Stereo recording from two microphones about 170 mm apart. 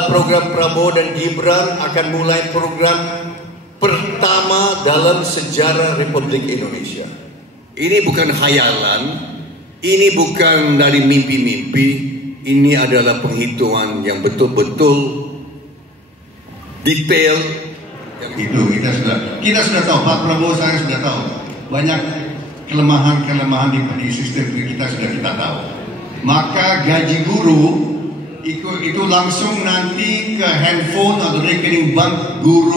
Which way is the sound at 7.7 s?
90° right.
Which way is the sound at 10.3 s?
75° right (ahead or behind).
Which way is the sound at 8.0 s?
65° right (ahead or behind).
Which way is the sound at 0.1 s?
35° left (ahead or behind).